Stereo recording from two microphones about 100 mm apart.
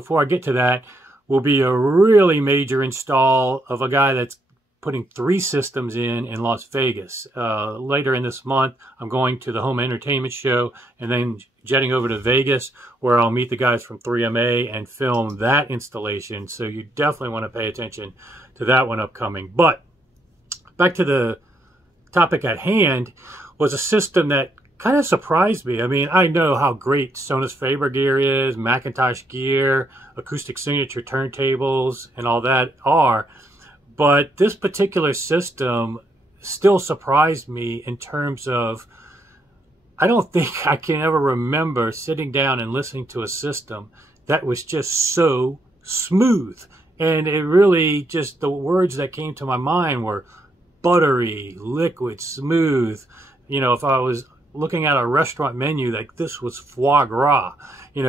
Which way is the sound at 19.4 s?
25° right (ahead or behind).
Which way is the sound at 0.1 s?
25° right (ahead or behind).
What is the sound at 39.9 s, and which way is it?
Speech, 25° right (ahead or behind).